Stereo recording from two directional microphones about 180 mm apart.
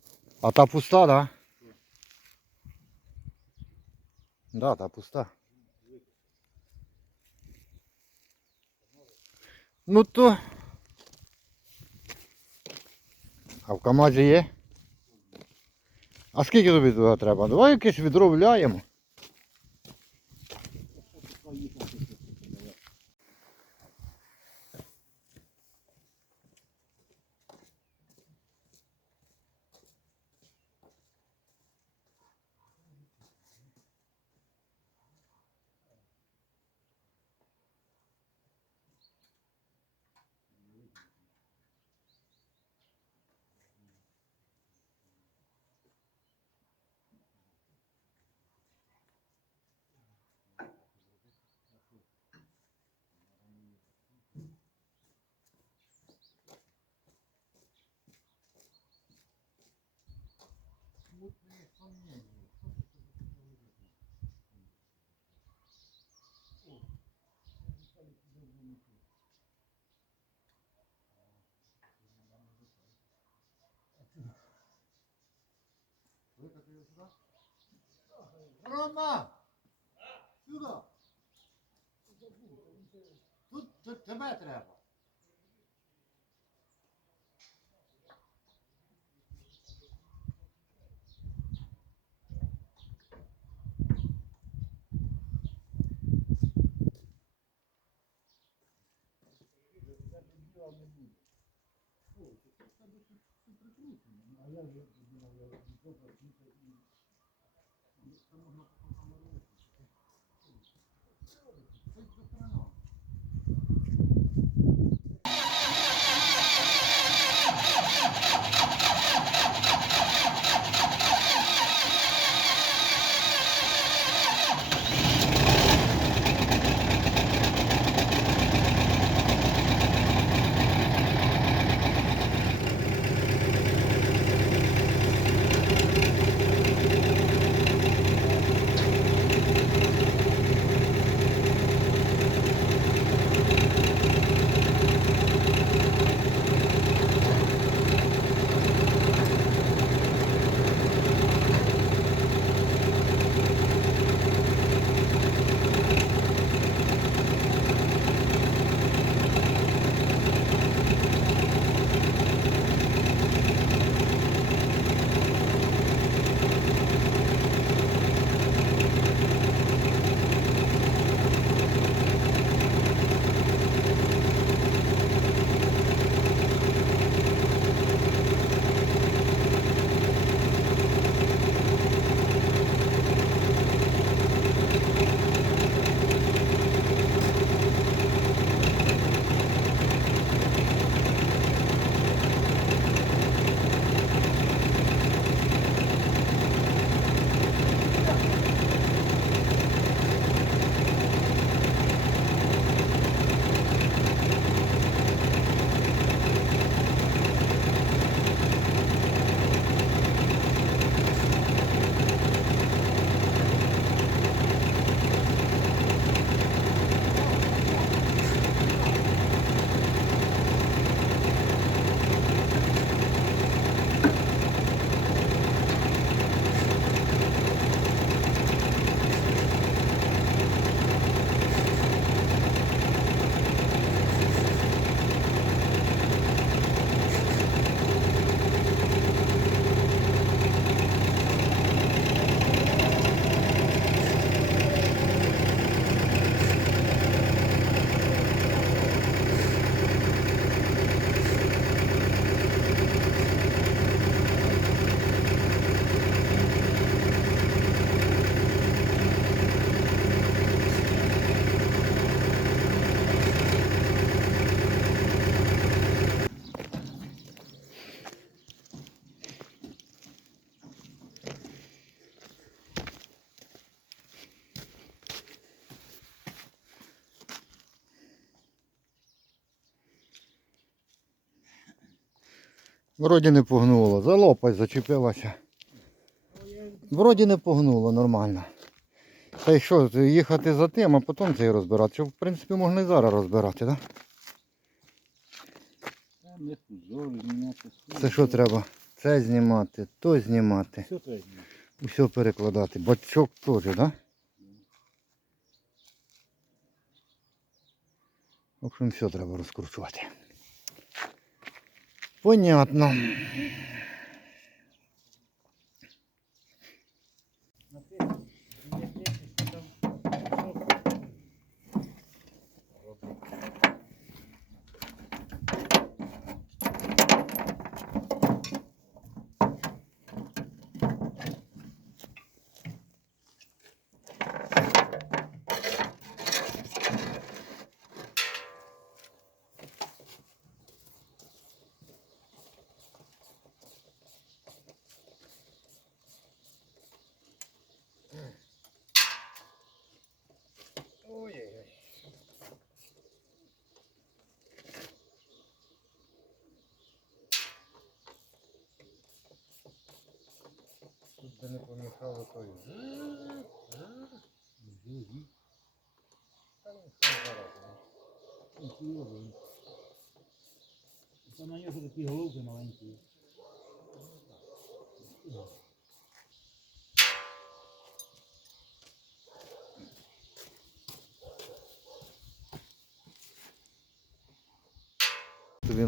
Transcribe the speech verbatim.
А та пуста, да? Да, та пуста. Ну то... А в КамАЗі є? А скільки тобі туди треба? Давай якесь відро вляємо. Рома! Сюди! Тут, тут тебе треба. А я вже думав, я добре, це можна помалювати. Це до хрена. Вроді не погнуло, за лопать зачепилася. Вроді не погнуло, нормально. Та й що, їхати за тим, а потім це і розбирати. Що, в принципі, можна і зараз розбирати, так? Це що треба? Це знімати, то знімати. Все треба знімати. Усе перекладати. Бачок теж, так? Да? В общем, все треба розкручувати. Понятно. Тут би не помішало той. Там на нього такі головки маленькі. Тобі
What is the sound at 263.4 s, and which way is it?
Vehicle, 55° left (ahead or behind).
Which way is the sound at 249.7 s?
55° left (ahead or behind).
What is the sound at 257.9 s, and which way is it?
Vehicle, 55° left (ahead or behind).